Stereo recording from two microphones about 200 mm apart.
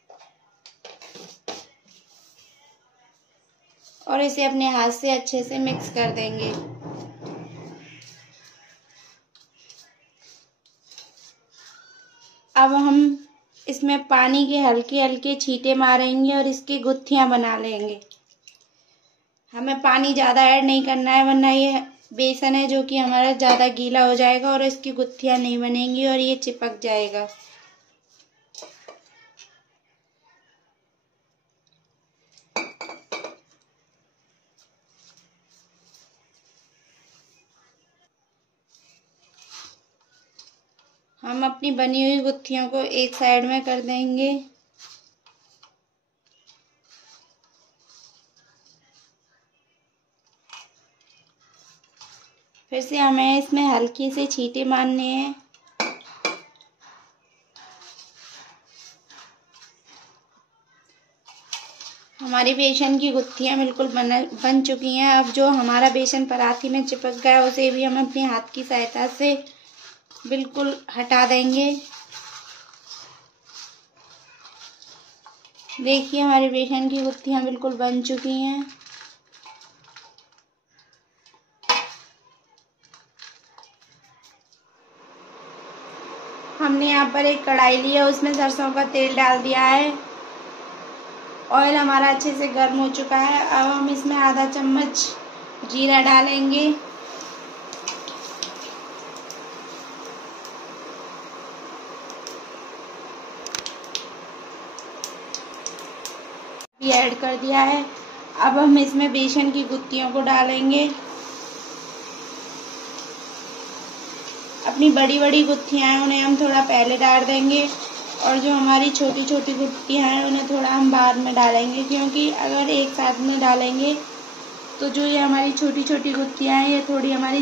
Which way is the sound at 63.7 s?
45° right (ahead or behind).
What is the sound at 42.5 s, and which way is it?
Speech, 40° right (ahead or behind).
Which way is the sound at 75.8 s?
30° right (ahead or behind).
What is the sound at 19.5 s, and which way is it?
A woman's voice, 40° right (ahead or behind).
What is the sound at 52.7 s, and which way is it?
Speech, 35° right (ahead or behind).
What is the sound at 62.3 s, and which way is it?
Speech, 40° right (ahead or behind).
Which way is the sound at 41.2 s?
45° right (ahead or behind).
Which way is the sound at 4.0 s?
35° right (ahead or behind).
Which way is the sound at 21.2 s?
35° right (ahead or behind).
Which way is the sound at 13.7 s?
30° right (ahead or behind).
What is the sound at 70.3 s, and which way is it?
A woman's voice, 45° right (ahead or behind).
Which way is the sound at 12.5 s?
35° right (ahead or behind).